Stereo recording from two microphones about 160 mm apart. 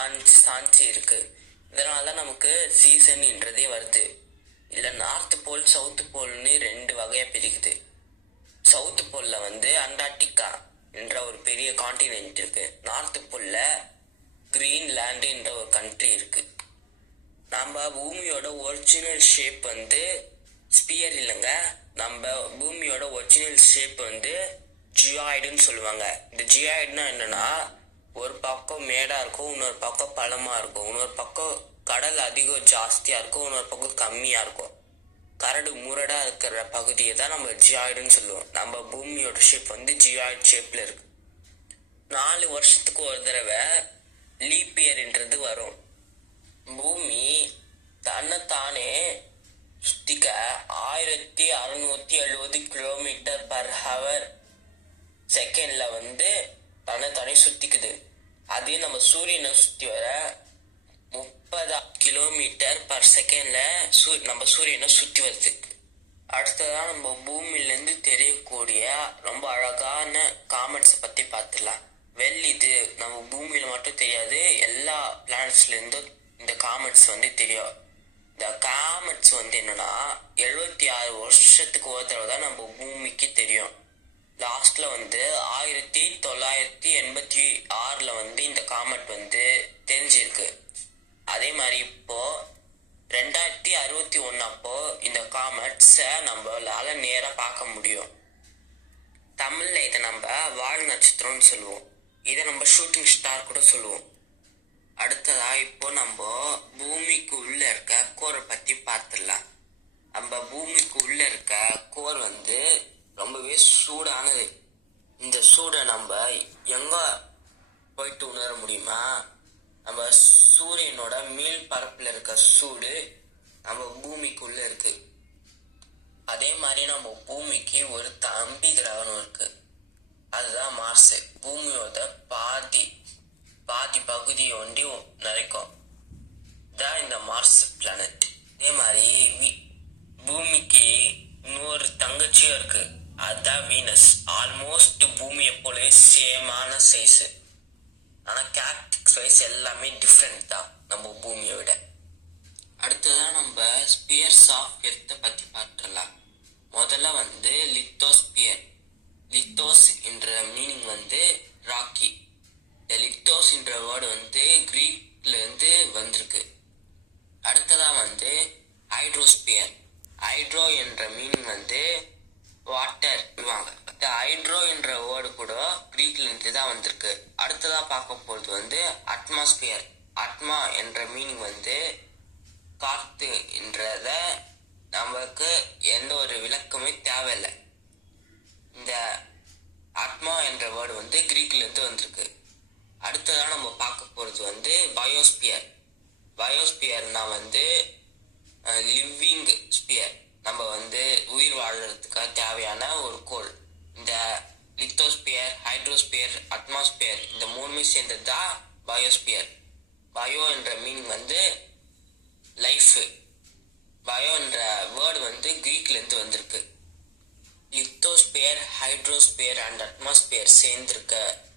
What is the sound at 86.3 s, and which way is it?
A man's voice, centre (ahead or behind).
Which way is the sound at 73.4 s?
5° right (ahead or behind).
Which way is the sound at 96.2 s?
15° right (ahead or behind).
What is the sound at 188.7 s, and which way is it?
Speech, 15° right (ahead or behind).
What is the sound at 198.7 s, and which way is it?
Speech, 15° right (ahead or behind).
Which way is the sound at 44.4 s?
5° right (ahead or behind).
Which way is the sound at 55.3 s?
Centre (ahead or behind).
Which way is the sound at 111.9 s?
25° right (ahead or behind).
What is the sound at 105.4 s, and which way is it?
A man's voice, centre (ahead or behind).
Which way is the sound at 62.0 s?
5° right (ahead or behind).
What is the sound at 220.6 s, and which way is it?
Speech, 15° right (ahead or behind).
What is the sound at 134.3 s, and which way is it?
A man's voice, 20° right (ahead or behind).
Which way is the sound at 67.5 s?
10° right (ahead or behind).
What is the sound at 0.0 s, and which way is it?
A man's voice, 5° right (ahead or behind).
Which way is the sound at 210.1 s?
10° right (ahead or behind).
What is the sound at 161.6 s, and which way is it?
Tick-tock, 15° right (ahead or behind).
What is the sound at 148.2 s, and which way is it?
Speech, 15° right (ahead or behind).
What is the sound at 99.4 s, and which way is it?
A man's voice, 5° right (ahead or behind).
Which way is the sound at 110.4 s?
Centre (ahead or behind).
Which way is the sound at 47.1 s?
Centre (ahead or behind).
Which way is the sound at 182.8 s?
15° right (ahead or behind).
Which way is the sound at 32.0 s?
20° right (ahead or behind).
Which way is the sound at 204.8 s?
10° right (ahead or behind).